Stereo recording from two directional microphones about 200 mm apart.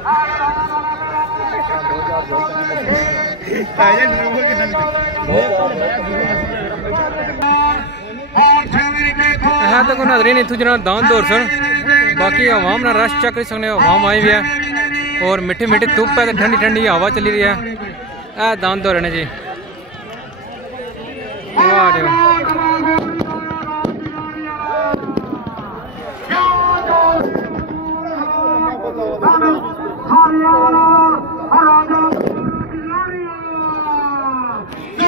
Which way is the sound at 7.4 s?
60° left (ahead or behind).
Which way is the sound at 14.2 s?
60° left (ahead or behind).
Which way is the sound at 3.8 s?
60° right (ahead or behind).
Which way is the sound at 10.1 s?
Centre (ahead or behind).